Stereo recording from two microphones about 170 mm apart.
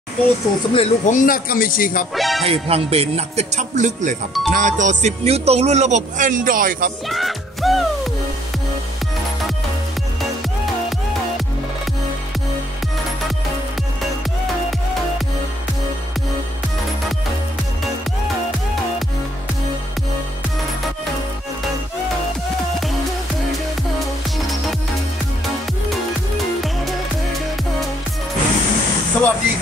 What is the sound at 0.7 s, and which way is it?
Speech, 45° left (ahead or behind).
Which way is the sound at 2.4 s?
35° right (ahead or behind).